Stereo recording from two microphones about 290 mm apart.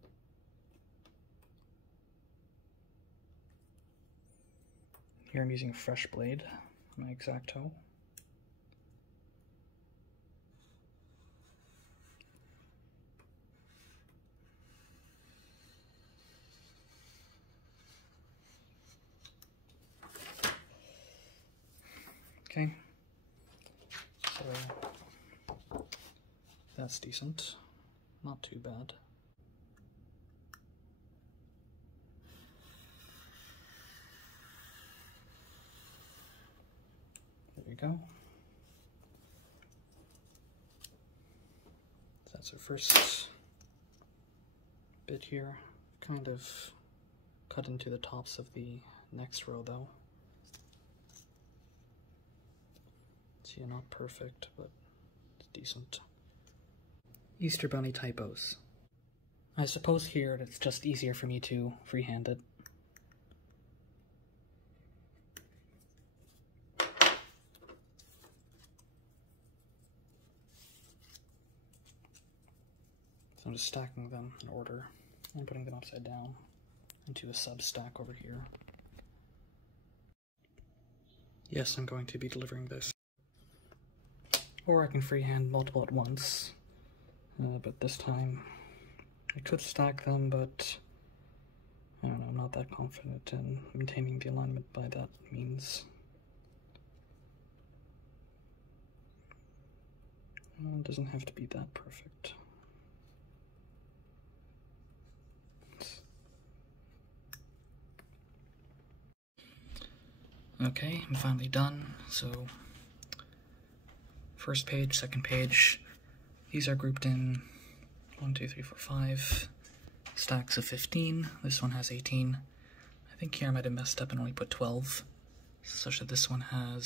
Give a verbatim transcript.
Here I'm using Fresh Blade, my X-Acto. Okay, so that's decent, not too bad. There we go. So that's our first bit here. Kind of cut into the tops of the next row though. So not perfect, but it's decent. Easter Bunny typos. I suppose here it's just easier for me to freehand it. So I'm just stacking them in order and putting them upside down into a sub stack over here. Yes, I'm going to be delivering this. Or I can freehand multiple at once, uh, but this time I could stack them, but I don't know, I'm not that confident in maintaining the alignment by that means. Well, it doesn't have to be that perfect. Okay, I'm finally done, so first page, second page, these are grouped in one, two, three, four, five stacks of fifteen. This one has eighteen. I think here I might have messed up and only put twelve, such that this one has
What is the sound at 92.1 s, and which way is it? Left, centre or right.
Speech, left.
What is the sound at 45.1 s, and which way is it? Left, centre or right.
Speech, left.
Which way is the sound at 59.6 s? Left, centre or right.
Centre.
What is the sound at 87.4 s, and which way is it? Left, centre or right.
Speech, left.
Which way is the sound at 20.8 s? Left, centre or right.
Left.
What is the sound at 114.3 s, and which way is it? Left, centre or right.
Speech, centre.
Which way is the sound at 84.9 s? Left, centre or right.
Left.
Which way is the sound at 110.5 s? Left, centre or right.
Centre.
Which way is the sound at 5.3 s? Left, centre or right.
Left.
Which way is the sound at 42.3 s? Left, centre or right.
Centre.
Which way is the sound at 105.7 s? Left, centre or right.
Left.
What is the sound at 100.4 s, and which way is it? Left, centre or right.
Speech, left.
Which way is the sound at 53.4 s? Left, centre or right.
Left.